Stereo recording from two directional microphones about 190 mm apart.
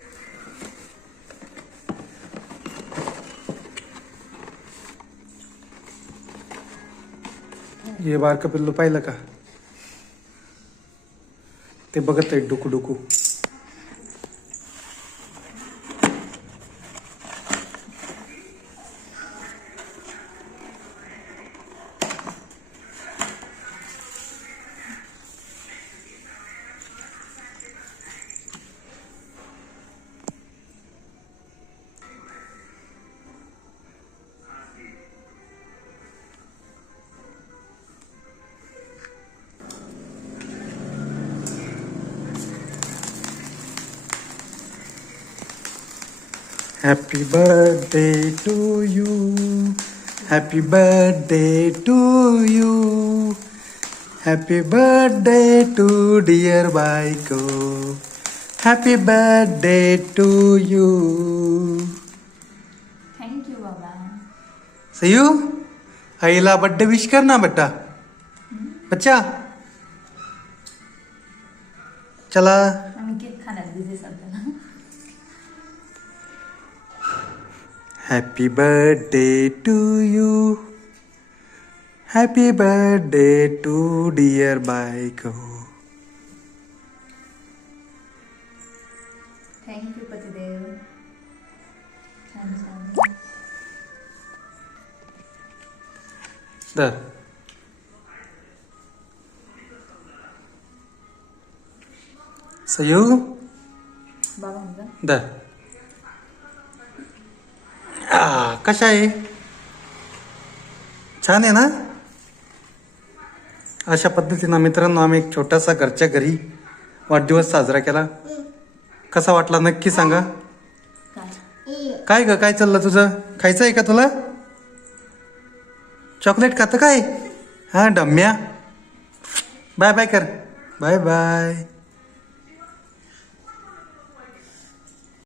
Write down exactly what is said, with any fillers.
हे बारकं पिल्लू पाहिलं का, ते बघत आहे डुकू डुकू. Happy birthday to you, happy birthday to you, happy birthday to dear Baiko, happy birthday to you. Thank you Baba. सयू आईला बर्थडे विश करना बेटा. बच्चा चला केक खाण्यात बिझी सध्या. Happy birthday to you, happy birthday to dear Baiko. Thank you Patidev. छान छान. दर सयू बाबा दर. आ कशा आहे, छान आहे ना. अशा पद्धतीनं मित्रांनो आम्ही एक छोटासा घरच्या घरी वाढदिवस साजरा केला. कसा वाटला नक्की सांगा. काय ग काय चाललं तुझं, खायचं आहे का तुला, चॉकलेट खातं काय. हा डम्म्या बाय बाय कर, बाय बाय.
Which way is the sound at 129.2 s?
10° right (ahead or behind).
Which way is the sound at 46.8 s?
5° right (ahead or behind).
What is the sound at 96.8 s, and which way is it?
Speech, 5° right (ahead or behind).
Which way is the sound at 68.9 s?
5° right (ahead or behind).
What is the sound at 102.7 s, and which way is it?
Speech, 15° right (ahead or behind).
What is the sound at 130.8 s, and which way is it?
A man's voice, centre (ahead or behind).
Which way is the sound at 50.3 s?
Centre (ahead or behind).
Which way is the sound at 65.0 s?
Centre (ahead or behind).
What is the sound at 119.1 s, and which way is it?
A man's voice, 5° right (ahead or behind).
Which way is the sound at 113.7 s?
5° right (ahead or behind).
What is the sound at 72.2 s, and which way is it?
Mantra, centre (ahead or behind).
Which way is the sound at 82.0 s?
Centre (ahead or behind).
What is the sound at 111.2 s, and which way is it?
A woman's voice, 15° right (ahead or behind).